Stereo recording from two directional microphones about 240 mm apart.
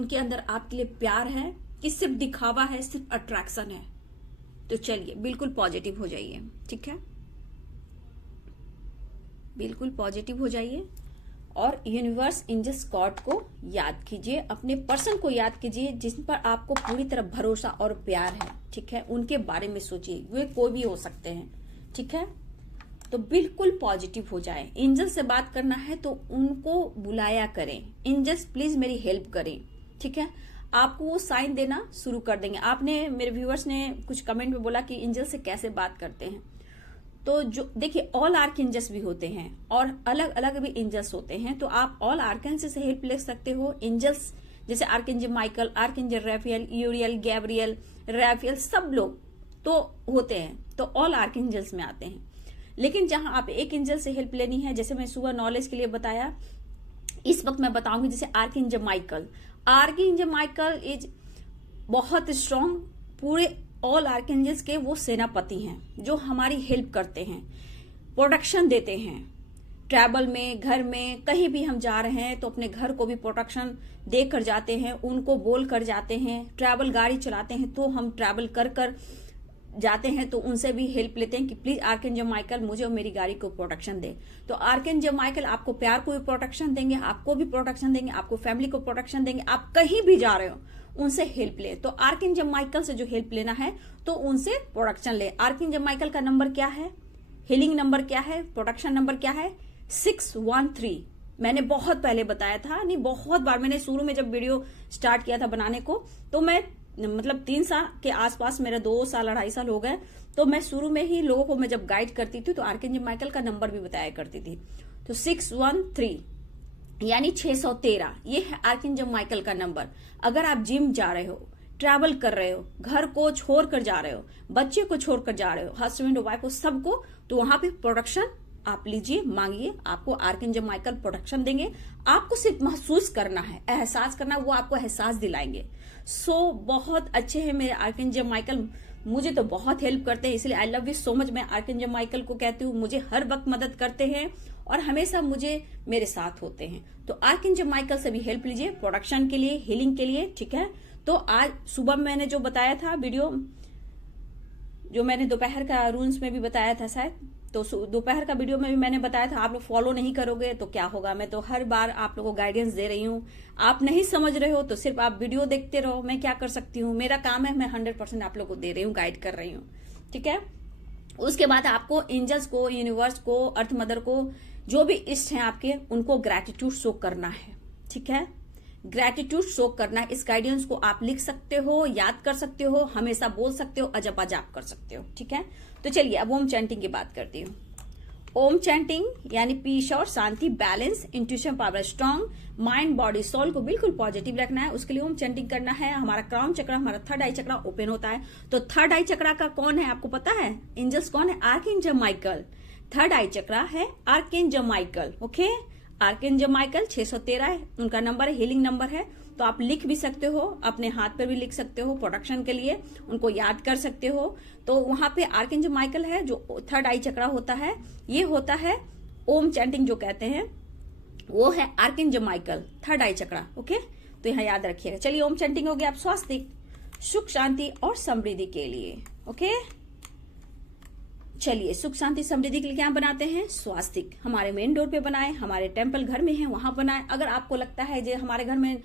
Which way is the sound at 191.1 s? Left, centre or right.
Right.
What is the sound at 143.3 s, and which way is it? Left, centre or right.
A woman's voice, right.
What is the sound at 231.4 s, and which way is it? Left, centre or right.
A woman's voice, right.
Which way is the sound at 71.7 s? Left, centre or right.
Right.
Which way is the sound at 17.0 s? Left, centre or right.
Right.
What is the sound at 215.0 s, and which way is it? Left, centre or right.
A woman's voice, right.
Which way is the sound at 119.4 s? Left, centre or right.
Right.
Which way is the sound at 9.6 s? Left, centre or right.
Right.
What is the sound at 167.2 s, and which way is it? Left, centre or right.
A woman's voice, right.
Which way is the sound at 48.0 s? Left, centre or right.
Right.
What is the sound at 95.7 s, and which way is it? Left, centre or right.
A woman's voice, right.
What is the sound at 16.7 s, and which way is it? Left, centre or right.
A woman's voice, centre.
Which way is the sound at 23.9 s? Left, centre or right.
Right.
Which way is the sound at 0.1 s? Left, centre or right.
Centre.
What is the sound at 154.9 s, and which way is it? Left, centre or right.
A woman's voice, right.